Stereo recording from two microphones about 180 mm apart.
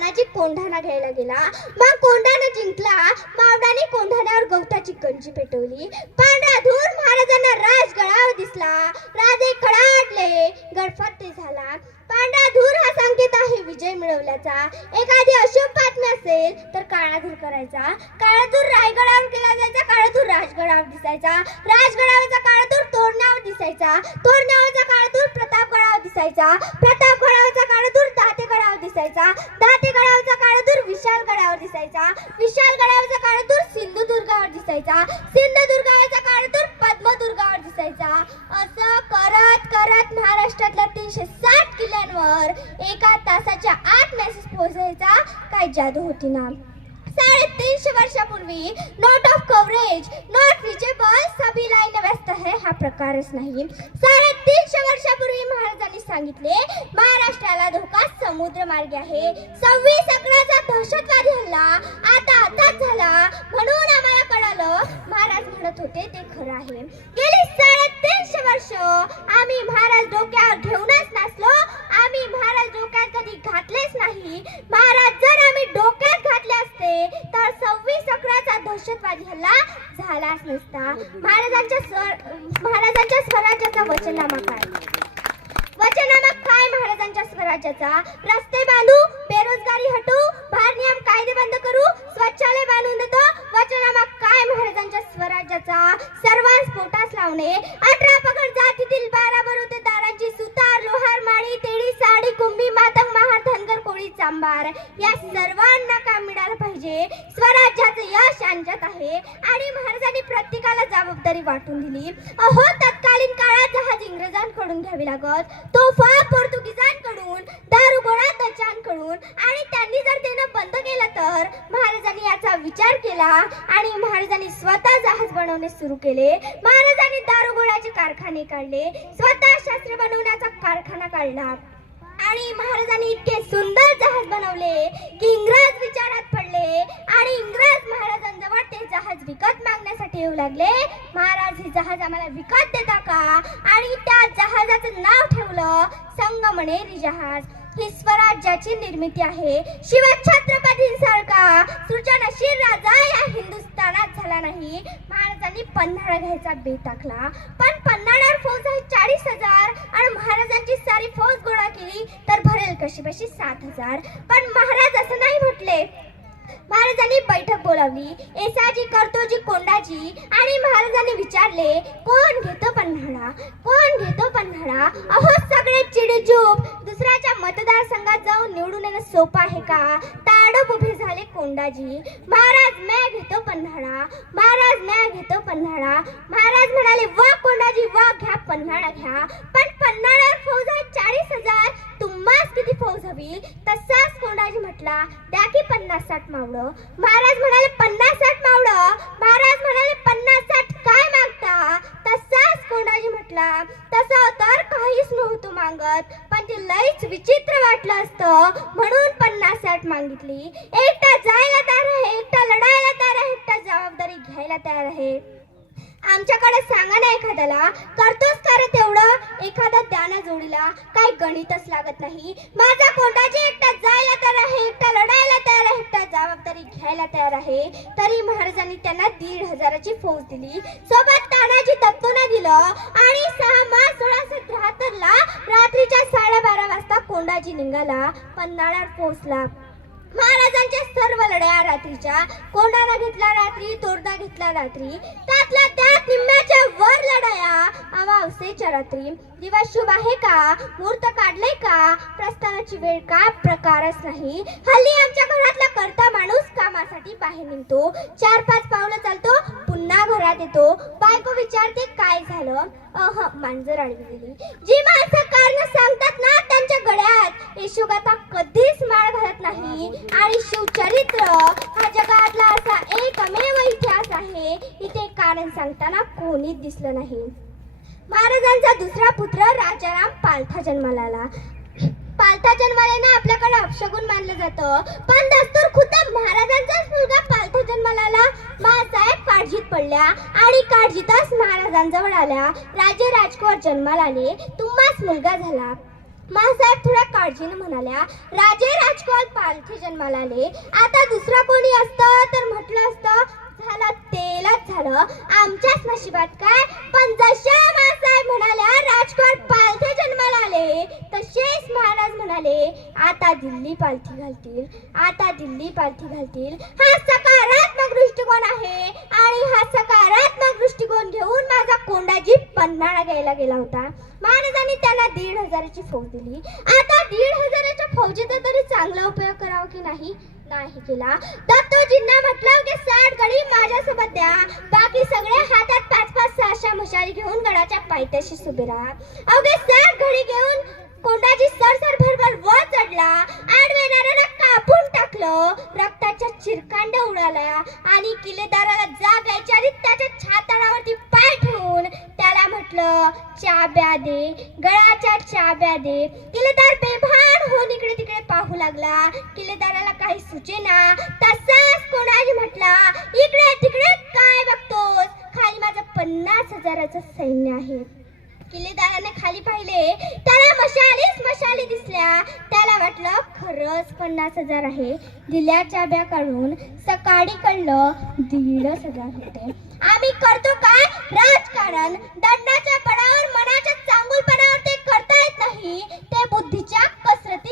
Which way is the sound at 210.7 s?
30° right (ahead or behind).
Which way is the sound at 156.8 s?
30° right (ahead or behind).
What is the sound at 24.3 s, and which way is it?
Speech, 40° right (ahead or behind).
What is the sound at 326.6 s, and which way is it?
A child's voice, 30° right (ahead or behind).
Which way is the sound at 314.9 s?
30° right (ahead or behind).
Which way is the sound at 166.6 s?
30° right (ahead or behind).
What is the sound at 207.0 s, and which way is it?
A woman's voice, 30° right (ahead or behind).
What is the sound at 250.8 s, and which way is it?
A child's voice, 30° right (ahead or behind).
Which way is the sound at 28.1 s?
30° right (ahead or behind).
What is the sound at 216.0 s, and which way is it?
A woman's voice, 30° right (ahead or behind).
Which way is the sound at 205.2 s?
30° right (ahead or behind).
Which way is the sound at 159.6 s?
30° right (ahead or behind).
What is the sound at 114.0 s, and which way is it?
A woman's voice, 30° right (ahead or behind).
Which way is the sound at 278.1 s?
30° right (ahead or behind).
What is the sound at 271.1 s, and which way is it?
A child's voice, 30° right (ahead or behind).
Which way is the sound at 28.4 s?
30° right (ahead or behind).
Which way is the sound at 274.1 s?
30° right (ahead or behind).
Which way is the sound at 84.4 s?
60° right (ahead or behind).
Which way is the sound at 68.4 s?
30° right (ahead or behind).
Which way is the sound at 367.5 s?
35° right (ahead or behind).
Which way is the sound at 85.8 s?
30° right (ahead or behind).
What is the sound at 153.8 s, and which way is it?
Child singing, 30° right (ahead or behind).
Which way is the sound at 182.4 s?
30° right (ahead or behind).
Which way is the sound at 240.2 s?
30° right (ahead or behind).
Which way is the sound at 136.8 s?
30° right (ahead or behind).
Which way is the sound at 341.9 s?
35° right (ahead or behind).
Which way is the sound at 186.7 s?
30° right (ahead or behind).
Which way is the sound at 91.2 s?
30° right (ahead or behind).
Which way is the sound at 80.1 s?
30° right (ahead or behind).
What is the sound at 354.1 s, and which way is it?
Child singing, 35° right (ahead or behind).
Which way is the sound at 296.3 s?
30° right (ahead or behind).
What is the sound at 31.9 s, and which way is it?
A child's voice, 30° right (ahead or behind).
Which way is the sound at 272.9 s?
65° right (ahead or behind).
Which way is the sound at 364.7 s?
35° right (ahead or behind).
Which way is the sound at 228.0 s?
30° right (ahead or behind).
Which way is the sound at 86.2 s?
30° right (ahead or behind).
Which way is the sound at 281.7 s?
30° right (ahead or behind).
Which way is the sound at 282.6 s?
30° right (ahead or behind).